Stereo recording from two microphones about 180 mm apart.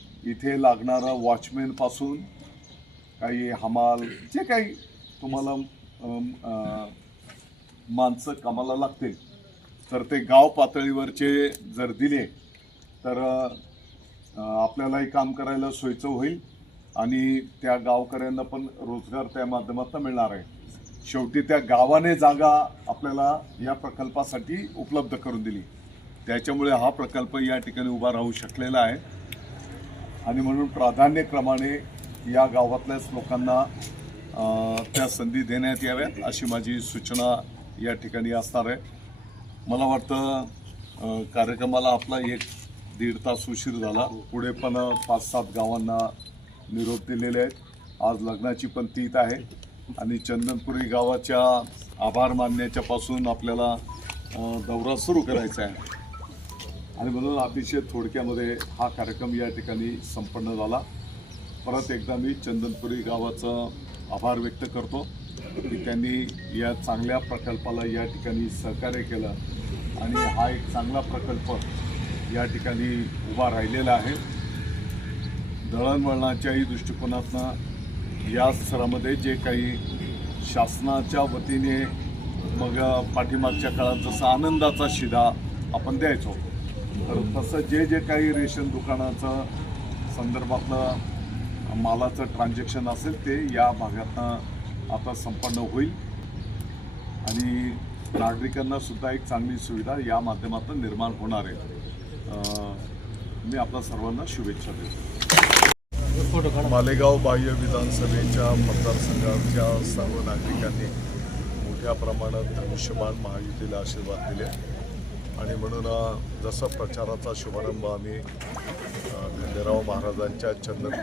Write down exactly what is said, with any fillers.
इथे लागणारा वॉचमॅन पासून काही हमाल जे काही तुम्हाला माणसं कामाला लागतील तर ते गाव पातळीवरचे जर दिले तर आपल्यालाही काम करायला सोयीचं होईल आणि त्या गावकऱ्यांना पण रोजगार त्या माध्यमातून मिळणार आहे. शेवटी त्या गावाने जागा आपल्याला या प्रकल्पासाठी उपलब्ध करून दिली, त्याच्यामुळे हा प्रकल्प या ठिकाणी उभा राहू शकलेला आहे आणि म्हणून प्राधान्यक्रमाने या गावातल्याच लोकांना त्या संधी देण्यात याव्यात अशी माझी सूचना या ठिकाणी असणार आहे. मला वाटतं कार्यक्रमाला आपला एक दीड तास उशीर झाला, पुढे पण पाच सात गावांना निरोप दिलेले आहेत. आज लग्नाची पण तीत आहे आणि चंदनपुरी गावाच्या आभार मानण्याच्यापासून आपल्याला दौरा सुरू करायचा आहे आणि म्हणून अतिशय थोडक्यामध्ये हा कार्यक्रम या ठिकाणी संपन्न झाला. परत एकदा मी चंदनपुरी गावाचा आभार व्यक्त करतो की त्यांनी या चांगल्या प्रकल्पाला या ठिकाणी सहकार्य केलं आणि हा एक चांगला प्रकल्प या ठिकाणी उभा राहिलेला आहे. दळणवळणाच्याही दृष्टिकोनातनं या स्तरामध्ये जे काही शासनाच्या वतीने मग पाठीमागच्या काळात जसा आनंदाचा शिधा आपण द्यायचो तर तसं जे जे काही रेशन दुकानाचं संदर्भातलं मालाचं ट्रान्झॅक्शन असेल ते या भागातनं आता संपन्न होईल आणि नागरिकांना सुद्धा एक चांगली सुविधा या माध्यमातून निर्माण होणार आहे. मी आपल्या सर्वांना शुभेच्छा देतो. मालेगाव बाह्य विधानसभेच्या मतदारसंघाच्या सर्व नागरिकांनी मोठ्या प्रमाणात धनुष्यबाण महायुतीला आशीर्वाद दिले आणि म्हणून जसं प्रचाराचा शुभारंभ आम्ही खंडेराव महाराजांच्या चंदन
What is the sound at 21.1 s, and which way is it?
A man's voice, 5° left (ahead or behind).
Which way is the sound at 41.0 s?
Centre (ahead or behind).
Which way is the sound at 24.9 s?
5° left (ahead or behind).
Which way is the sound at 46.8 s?
15° left (ahead or behind).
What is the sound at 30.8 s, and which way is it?
A man's voice, 5° left (ahead or behind).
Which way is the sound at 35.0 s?
Centre (ahead or behind).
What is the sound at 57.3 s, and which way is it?
Speech, 15° left (ahead or behind).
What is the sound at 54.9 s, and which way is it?
Speech, 5° left (ahead or behind).